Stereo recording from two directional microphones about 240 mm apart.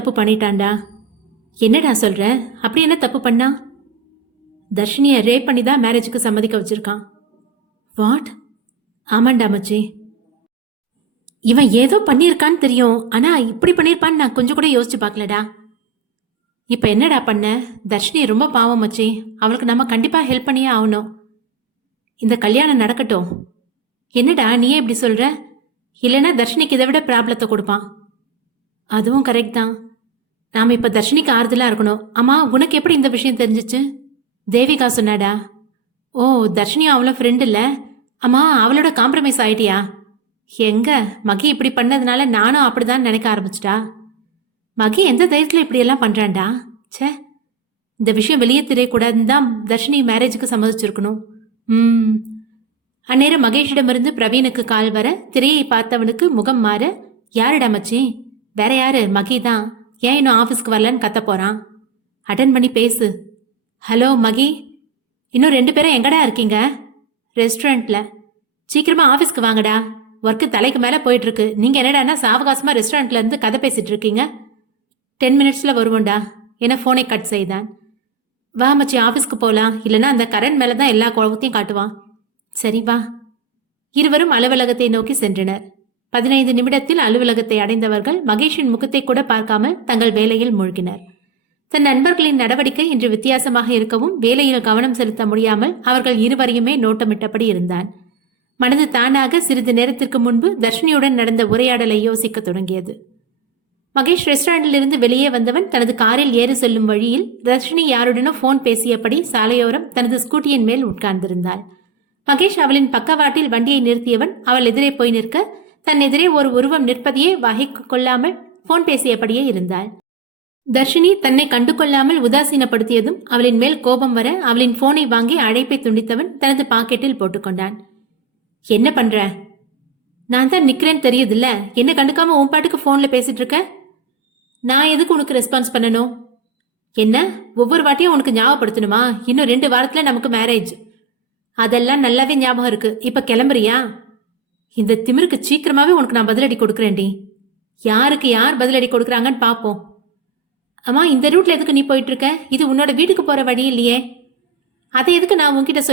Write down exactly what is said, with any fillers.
தப்பு பண்ணிட்டான்டா. என்னடா சொல்ற? அப்படி என்ன தப்பு பண்ணா? தர்ஷினியை ரேப் பண்ணி தான் மேரேஜுக்கு சம்மதிக்க வச்சிருக்கான். வாட்? ஆமாண்டா மச்சி. இவன் ஏதோ பண்ணியிருக்கான்னு தெரியும், ஆனா இப்படி பண்ணியிருப்பான்னு நான் கொஞ்சம் கூட யோசிச்சு பார்க்கலடா. இப்ப என்னடா பண்ண? தர்ஷினி ரொம்ப பாவம் மச்சி, அவளுக்கு நம்ம கண்டிப்பா ஹெல்ப் பண்ணியே ஆகணும். இந்த கல்யாணம் நடக்கட்டும். என்னடா நீயே இப்படி சொல்ற? இல்லைன்னா தர்ஷினிக்கு இதை விட ப்ராப்ளத்தை கொடுப்பான். அதுவும் கரெக்ட் தான். நாம இப்ப தர்ஷினிக்கு ஆறுதலா இருக்கணும். அம்மா, உனக்கு எப்படி இந்த விஷயம் தெரிஞ்சிச்சு? தேவிகா சொன்னாடா. ஓ, தர்ஷினியும் அவளோ ஃப்ரெண்ட் இல்ல? அம்மா, அவளோட காம்ப்ரமைஸ் ஆயிட்டியா? எங்க மகி இப்படி பண்ணதுனால நானும் அப்படிதான் நினைக்க ஆரம்பிச்சிட்டா. மகி எந்த தைரியத்துல இப்படி எல்லாம் பண்றான்டா? சே, இந்த விஷயம் வெளியே தெரியக்கூடாதுன்னு தான் தர்ஷினி மேரேஜுக்கு சம்மதிச்சிருக்கணும். ம் அந்நேரம் மகேஷிடமிருந்து பிரவீனுக்கு கால் வர திரையை பார்த்தவனுக்கு முகம் மாற, யாருடா மச்சி? வேற யாரு? மகி தான். ஏன் இன்னும் ஆஃபீஸ்க்கு வரலன்னு கத்த போறான். அட்டன் பண்ணி பேசு. ஹலோ மகி, இன்னும் ரெண்டு பேரும் எங்கடா இருக்கீங்க? ரெஸ்டாரண்ட்ல. சீக்கிரமா ஆஃபீஸ்க்கு வாங்கடா, ஒர்க்கு தலைக்கு மேலே போயிட்டு இருக்கு. நீங்க என்னடானா சாவகாசமா ரெஸ்டாரண்ட்ல இருந்து கதை பேசிட்டு இருக்கீங்க. டென் மினிட்ஸ்ல வருவோண்டா என போனை கட் செய்தான். வா மச்சி, ஆஃபீஸ்க்கு போகலாம். இல்லைன்னா அந்த கரண் மேலே தான் எல்லா கோபத்தையும் காட்டுவான். சரி வா. இருவரும் அலுவலகத்தை நோக்கி சென்றனர். பதினைந்து நிமிடத்தில் அலுவலகத்தை அடைந்தவர்கள் மகேஷின் முகத்தை கூட பார்க்காமல் தங்கள் வேலையில் மூழ்கினர். தன் நண்பர்களின் நடவடிக்கை இன்று வித்தியாசமாக இருக்கவும் வேலையில் கவனம் செலுத்த முடியாமல் அவர்கள் இருவரையுமே நோட்டமிட்டபடி இருந்தான். மனது தானாக சிறிது நேரத்திற்கு முன்பு தர்ஷினியுடன் நடந்த உரையாடலை யோசிக்க தொடங்கியது. மகேஷ் ரெஸ்டாரண்டிலிருந்து வெளியே வந்தவன் தனது காரில் ஏறி செல்லும் வழியில் தர்ஷினி யாருடனோ போன் பேசியபடி சாலையோரம் தனது ஸ்கூட்டியின் மேல் உட்கார்ந்திருந்தாள். மகேஷ் அவளின் பக்கவாட்டில் வண்டியை நிறுத்தியவன் அவள் எதிரே போய் நிற்க, தன் எதிரே ஒரு உருவம் நிற்பதையே வகை கொள்ளாமல் போன் பேசியபடியே இருந்தாள். தர்ஷினி தன்னை கண்டு கொள்ளாமல் உதாசீனப்படுத்தியதும் அவளின் மேல் கோபம் வர அவளின் போனை வாங்கி அழைப்பை துண்டித்தவன் தனது பாக்கெட்டில் போட்டுக்கொண்டான். என்ன பண்ற? நான் தான் நிக்கிறேன்னு தெரியுதுல்ல, என்ன கண்டுக்காம உன் பாட்டுக்கு போன்ல பேசிட்டு இருக்க? நான் எதுக்கு உனக்கு ரெஸ்பான்ஸ் பண்ணணும்? என்ன ஒவ்வொரு வாட்டியும் உனக்கு ஞாபகப்படுத்தணுமா? இன்னும் ரெண்டு வாரத்துல நமக்கு மேரேஜ். அதெல்லாம் நல்லாவே ஞாபகம் இருக்கு. இப்ப கிளம்புறியா? இந்த திமிருக்கு சீக்கிரமாவே உனக்கு நான் பதிலடி கொடுக்குறேன்டி. யாருக்கு யார் பதிலடி கொடுக்குறாங்கன்னு பாப்போம். அம்மா, இந்த ரூட்ல எதுக்கு நீ போயிட்டு இருக்க? இது உன்னோட வீட்டுக்கு போற வழி இல்லையே. அதை எதுக்கு நான் உன்கிட்ட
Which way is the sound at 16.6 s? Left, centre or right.
Right.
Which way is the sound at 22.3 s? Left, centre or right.
Right.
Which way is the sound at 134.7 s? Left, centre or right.
Right.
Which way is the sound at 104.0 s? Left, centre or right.
Right.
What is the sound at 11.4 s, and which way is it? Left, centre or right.
A woman's voice, right.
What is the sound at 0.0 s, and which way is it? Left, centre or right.
A woman's voice, right.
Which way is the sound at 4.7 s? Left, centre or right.
Right.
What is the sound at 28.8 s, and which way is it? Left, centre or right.
A woman's voice, right.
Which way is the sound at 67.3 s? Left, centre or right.
Right.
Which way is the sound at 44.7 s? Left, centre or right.
Right.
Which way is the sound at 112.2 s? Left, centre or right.
Right.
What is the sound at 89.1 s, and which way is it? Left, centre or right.
A woman's voice, right.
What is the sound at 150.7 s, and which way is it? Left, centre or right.
A woman's voice, right.